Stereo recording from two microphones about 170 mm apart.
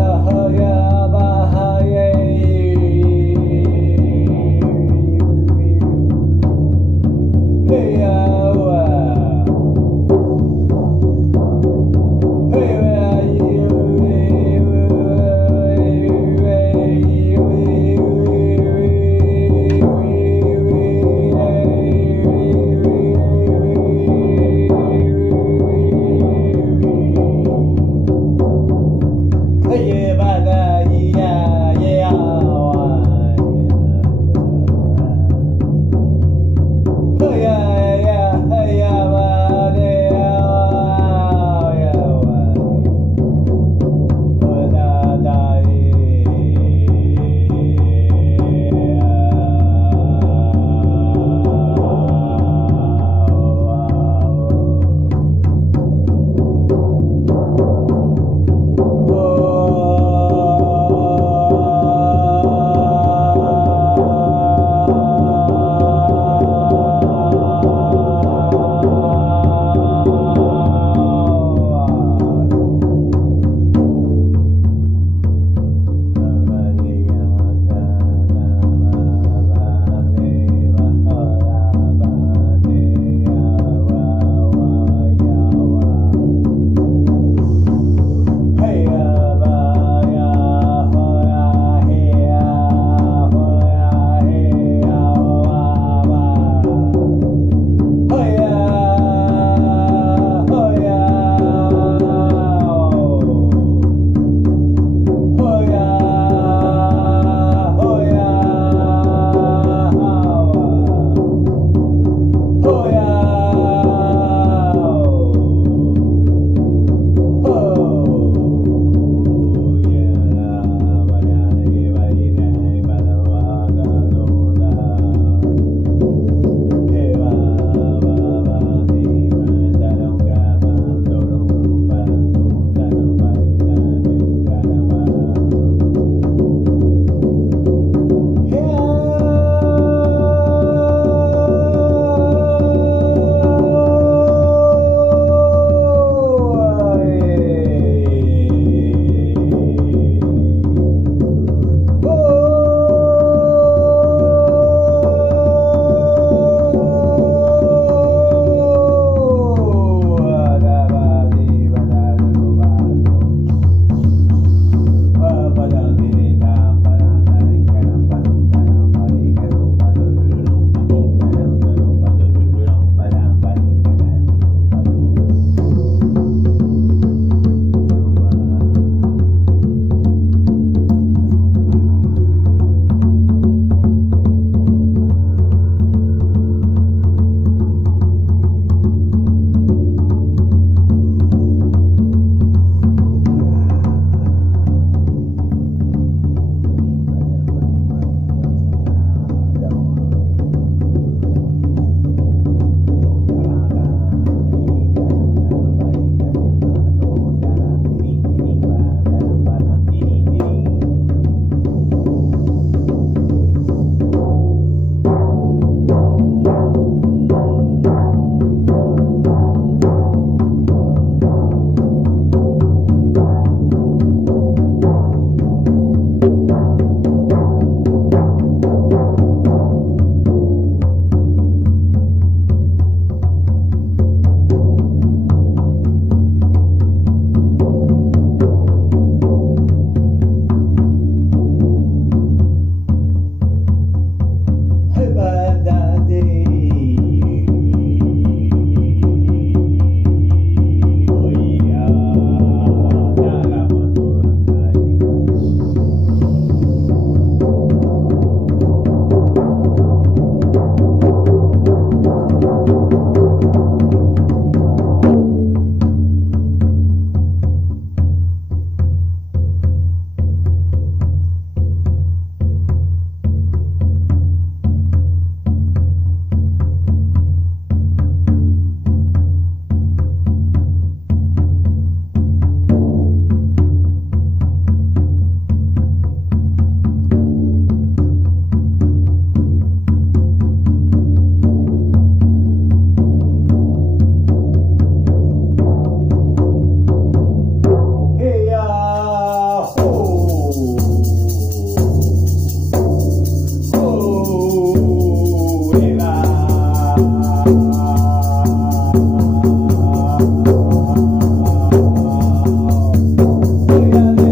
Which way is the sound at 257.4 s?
10° left (ahead or behind).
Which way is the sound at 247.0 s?
10° left (ahead or behind).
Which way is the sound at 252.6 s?
15° left (ahead or behind).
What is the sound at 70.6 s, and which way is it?
Music, 10° left (ahead or behind).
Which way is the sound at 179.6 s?
30° left (ahead or behind).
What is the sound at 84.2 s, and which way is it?
Music, 5° left (ahead or behind).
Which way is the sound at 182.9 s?
35° left (ahead or behind).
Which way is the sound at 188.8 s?
35° left (ahead or behind).